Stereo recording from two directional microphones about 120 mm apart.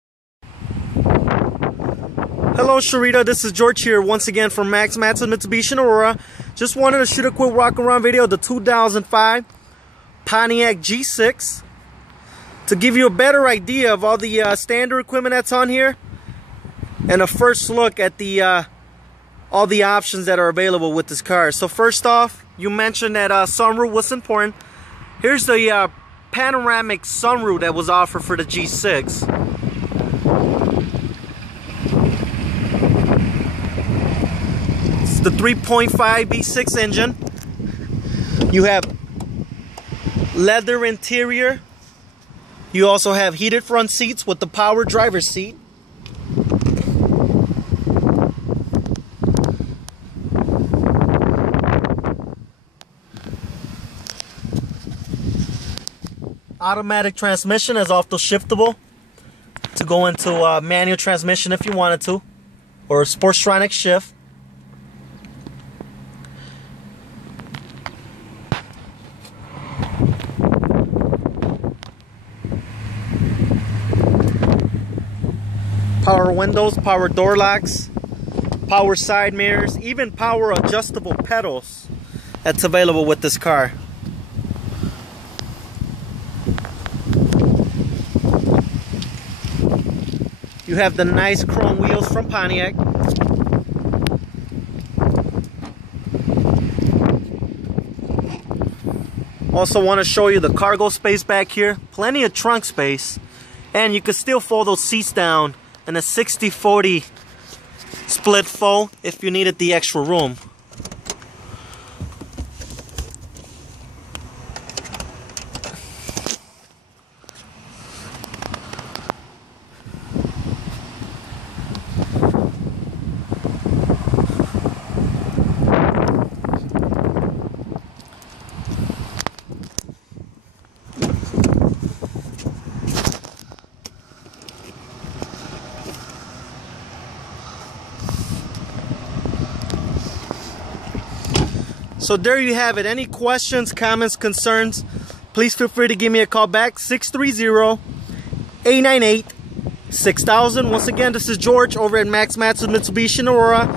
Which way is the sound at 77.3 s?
15° left (ahead or behind).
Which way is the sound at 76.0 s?
30° left (ahead or behind).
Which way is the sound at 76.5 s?
10° left (ahead or behind).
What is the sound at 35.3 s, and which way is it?
Speech, 5° left (ahead or behind).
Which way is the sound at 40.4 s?
Centre (ahead or behind).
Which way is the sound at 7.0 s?
25° left (ahead or behind).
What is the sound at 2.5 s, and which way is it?
Speech, 10° left (ahead or behind).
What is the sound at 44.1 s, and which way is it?
Speech, 10° right (ahead or behind).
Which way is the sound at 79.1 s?
15° left (ahead or behind).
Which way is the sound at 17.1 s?
10° left (ahead or behind).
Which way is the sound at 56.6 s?
35° left (ahead or behind).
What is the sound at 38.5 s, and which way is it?
Speech, 30° left (ahead or behind).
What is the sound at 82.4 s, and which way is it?
Speech, centre (ahead or behind).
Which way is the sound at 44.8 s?
30° right (ahead or behind).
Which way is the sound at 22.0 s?
5° left (ahead or behind).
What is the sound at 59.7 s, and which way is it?
Speech, 60° left (ahead or behind).